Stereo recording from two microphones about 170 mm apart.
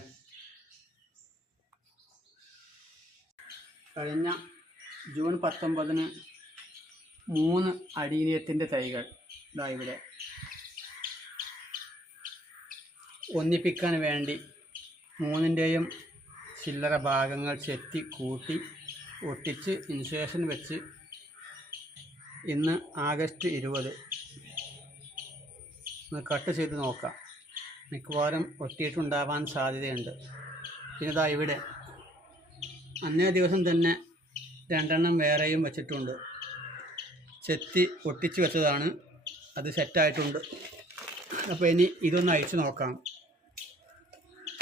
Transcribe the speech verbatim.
കഴിഞ്ഞ ജൂൺ പത്തൊമ്പതിന് മൂന്ന് അഡീനിയത്തിൻ്റെ തൈകൾ ഇതാ ഇവിടെ ഒന്നിപ്പിക്കാൻ വേണ്ടി മൂന്നിൻ്റെയും ചില്ലറ ഭാഗങ്ങൾ ചെത്തി കൂട്ടി ഒട്ടിച്ച് ഇൻസുലേഷൻ വെച്ച് ഇന്ന് ആഗസ്റ്റ് ഇരുപത് ഒന്ന് കട്ട് ചെയ്ത് നോക്കാം. മിക്കവാറും ഒട്ടിയിട്ടുണ്ടാവാൻ സാധ്യതയുണ്ട്. പിന്നെ ഇതാ ഇവിടെ അന്നേ ദിവസം തന്നെ രണ്ടെണ്ണം വേറെയും വെച്ചിട്ടുണ്ട്. ചെത്തി ഒട്ടിച്ച് വെച്ചതാണ്, അത് സെറ്റായിട്ടുണ്ട്. അപ്പോൾ ഇനി ഇതൊന്ന് അയച്ചു നോക്കാം.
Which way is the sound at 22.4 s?
15° right (ahead or behind).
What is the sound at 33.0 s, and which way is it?
Speech, 65° right (ahead or behind).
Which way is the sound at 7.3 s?
20° right (ahead or behind).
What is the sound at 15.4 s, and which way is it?
Speech, 10° right (ahead or behind).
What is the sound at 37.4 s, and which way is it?
Speech, 60° right (ahead or behind).